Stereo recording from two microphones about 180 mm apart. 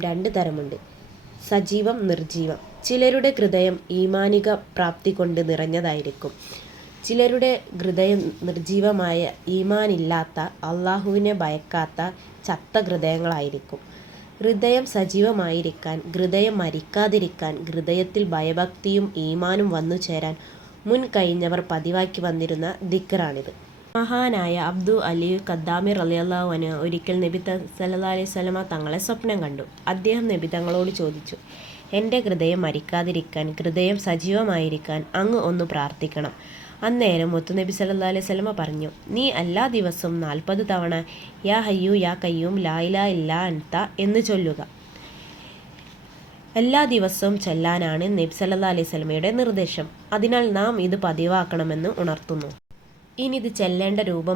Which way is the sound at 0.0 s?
20° right (ahead or behind).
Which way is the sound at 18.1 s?
15° right (ahead or behind).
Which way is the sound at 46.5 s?
10° right (ahead or behind).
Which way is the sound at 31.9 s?
5° right (ahead or behind).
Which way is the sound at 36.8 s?
10° right (ahead or behind).